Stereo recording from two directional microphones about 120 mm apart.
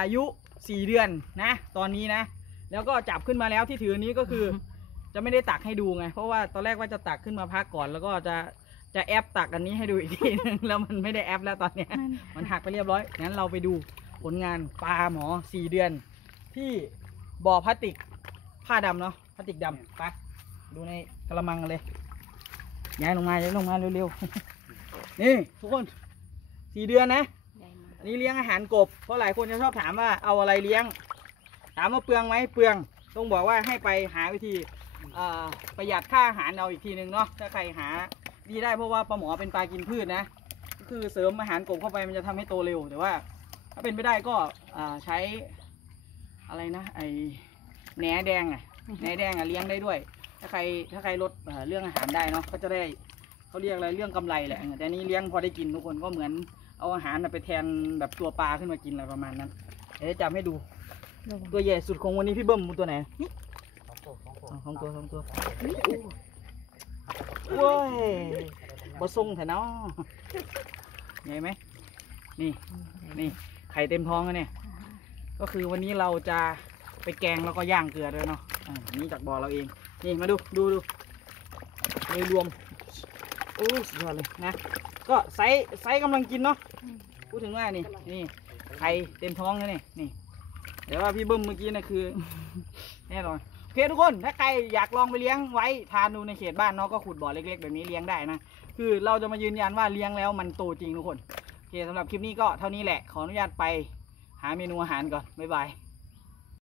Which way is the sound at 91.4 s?
20° right (ahead or behind).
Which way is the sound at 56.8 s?
25° right (ahead or behind).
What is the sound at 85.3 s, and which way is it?
Speech, 50° right (ahead or behind).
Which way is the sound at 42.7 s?
35° right (ahead or behind).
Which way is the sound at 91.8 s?
35° right (ahead or behind).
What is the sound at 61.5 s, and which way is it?
Speech, 25° right (ahead or behind).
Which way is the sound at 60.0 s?
15° right (ahead or behind).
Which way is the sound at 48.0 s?
30° right (ahead or behind).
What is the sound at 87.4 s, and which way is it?
Speech, 85° right.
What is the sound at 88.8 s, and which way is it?
Speech, 15° right (ahead or behind).